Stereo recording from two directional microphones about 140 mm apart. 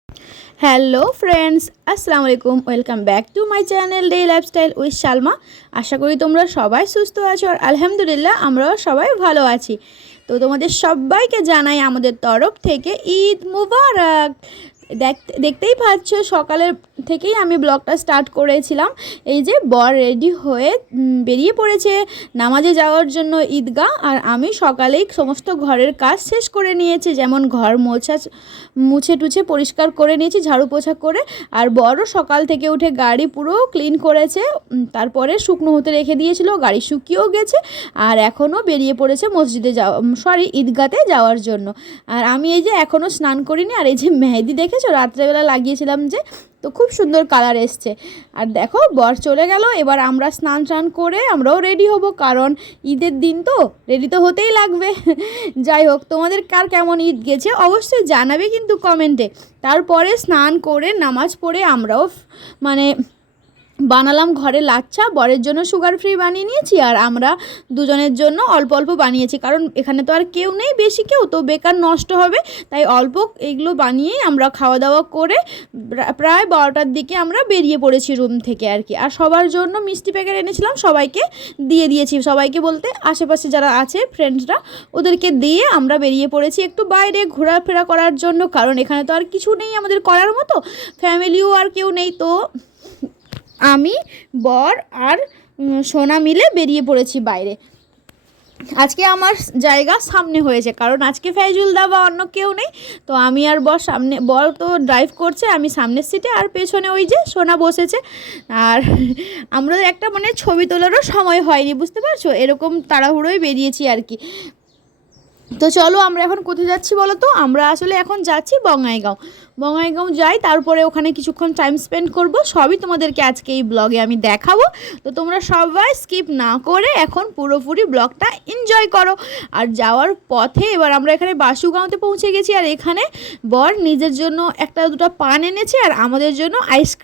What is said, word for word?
Hello friends, আসসালামু আলাইকুম। Welcome back to my channel day lifestyle with Salma. আশা করি তোমরা সবাই সুস্থ আছো আর আলহামদুলিল্লাহ আমরাও সবাই ভালো আছি। তো তোমাদের সবাইকে জানাই আমাদের তরফ থেকে ঈদ মুবারক। দেখতে দেখতেই পাচ্ছ সকালের থেকেই আমি ব্লগটা স্টার্ট করেছিলাম। এই যে বর রেডি হয়ে বেরিয়ে পড়েছে নামাজে যাওয়ার জন্য ঈদগাহ, আর আমি সকালেই সমস্ত ঘরের কাজ শেষ করে নিয়েছি, যেমন ঘর মোছা মুছে টুছে পরিষ্কার করে নিয়েছি ঝাড়ু পোছা করে। আর বরও সকাল থেকে উঠে গাড়ি পুরো ক্লিন করেছে, তারপরে শুকনো হতে রেখে দিয়েছিল, গাড়ি শুকিয়েও গেছে আর এখনও বেরিয়ে পড়েছে মসজিদে যাওয়া সরি ঈদগাতে যাওয়ার জন্য। আর আমি এই যে এখনও স্নান করিনি। আর এই যে মেহেদি দেখেছো রাত্রেবেলা লাগিয়েছিলাম যে, তো খুব সুন্দর কালার এসছে। আর দেখো বর চলে গেল, এবার আমরা স্নান টান করে আমরাও রেডি হব, কারণ ঈদের দিন তো রেডি তো হতেই লাগবে। যাই হোক, তোমাদের কার কেমন ঈদ গেছে অবশ্যই জানাবে কিন্তু কমেন্টে। তারপরে স্নান করে নামাজ পড়ে আমরাও মানে বানালাম ঘরে লাচ্ছা। বরের জন্য সুগার ফ্রি বানিয়ে নিয়েছি আর আমরা দুজনের জন্য অল্প অল্প বানিয়েছি, কারণ এখানে তো আর কেউ নেই বেশি, কেউ তো বেকার নষ্ট হবে, তাই অল্প এগুলো বানিয়েই আমরা খাওয়া দাওয়া করে প্রায় বারোটার দিকে আমরা বেরিয়ে পড়েছি রুম থেকে আর কি। আর সবার জন্য মিষ্টি প্যাকেট এনেছিলাম, সবাইকে দিয়ে দিয়েছি, সবাইকে বলতে আশেপাশে যারা আছে ফ্রেন্ডসরা ওদেরকে দিয়ে আমরা বেরিয়ে পড়েছি একটু বাইরে ঘোরাফেরা করার জন্য, কারণ এখানে তো আর কিছু নেই আমাদের করার মতো, ফ্যামিলিও আর কেউ নেই। তো আমি বর আর সোনা মিলে বেরিয়ে পড়েছি বাইরে। আজকে আমার জায়গা সামনে হয়েছে, কারণ আজকে ফাইজুল দা বা অন্য কেউ নেই, তো আমি আর বর সামনে, বর তো ড্রাইভ করছে, আমি সামনের সিটে আর পেছনে ওই যে সোনা বসেছে। আর আমরা একটা মানে ছবি তোলারও সময় হয়নি, বুঝতে পারছো, এরকম তাড়াহুড়োই বেরিয়েছি আর কি। তো চলো আমরা এখন কোথায় যাচ্ছি বলো তো? আমরা আসলে এখন যাচ্ছি বঙ্গাইগাঁও। বঙ্গাইগাঁও যাই, তারপরে ওখানে কিছুক্ষণ টাইম স্পেন্ড করব, সবই তোমাদেরকে আজকে এই ব্লগে আমি দেখাবো। তো তোমরা সবাই স্কিপ না করে এখন পুরোপুরি ব্লগটা এনজয় করো। আর যাওয়ার পথে এবার আমরা এখানে বাসুগাঁওতে পৌঁছে গেছি, আর এখানে বর নিজের জন্য একটা দুটো পান এনেছে আর আমাদের জন্য আইসক্রিম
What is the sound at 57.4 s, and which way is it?
Speech, 55° right (ahead or behind).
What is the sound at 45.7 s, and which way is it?
Speech, 35° right (ahead or behind).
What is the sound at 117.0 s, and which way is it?
A woman's voice, 50° right (ahead or behind).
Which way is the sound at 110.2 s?
60° right (ahead or behind).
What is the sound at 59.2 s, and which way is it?
Speech, 35° right (ahead or behind).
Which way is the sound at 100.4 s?
55° right (ahead or behind).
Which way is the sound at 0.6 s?
50° right (ahead or behind).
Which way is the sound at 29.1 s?
35° right (ahead or behind).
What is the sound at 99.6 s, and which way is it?
A woman's voice, 45° right (ahead or behind).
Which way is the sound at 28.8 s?
20° right (ahead or behind).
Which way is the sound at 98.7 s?
30° right (ahead or behind).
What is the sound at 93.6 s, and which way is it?
Speech, 85° right.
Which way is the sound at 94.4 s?
55° right (ahead or behind).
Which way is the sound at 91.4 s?
45° right (ahead or behind).